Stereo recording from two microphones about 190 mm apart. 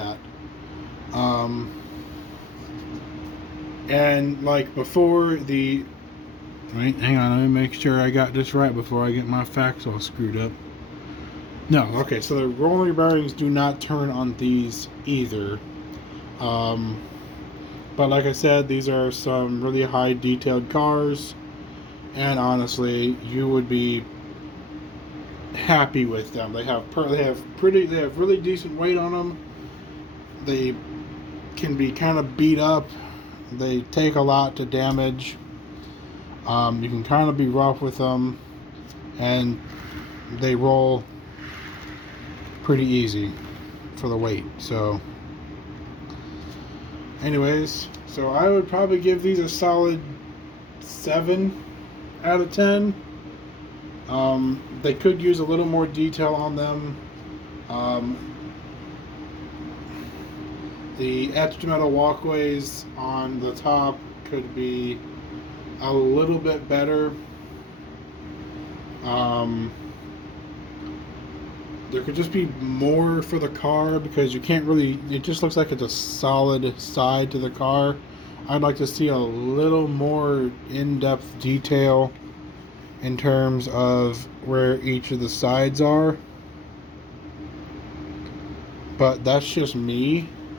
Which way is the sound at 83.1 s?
20° left (ahead or behind).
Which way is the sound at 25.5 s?
30° left (ahead or behind).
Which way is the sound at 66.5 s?
55° left (ahead or behind).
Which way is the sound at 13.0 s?
30° left (ahead or behind).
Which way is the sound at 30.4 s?
60° left (ahead or behind).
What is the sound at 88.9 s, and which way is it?
Speech, 20° left (ahead or behind).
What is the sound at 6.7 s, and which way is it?
Speech, 65° left (ahead or behind).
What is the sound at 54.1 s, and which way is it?
Speech, 30° left (ahead or behind).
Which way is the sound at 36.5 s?
40° left (ahead or behind).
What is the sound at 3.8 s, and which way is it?
Speech, 50° left (ahead or behind).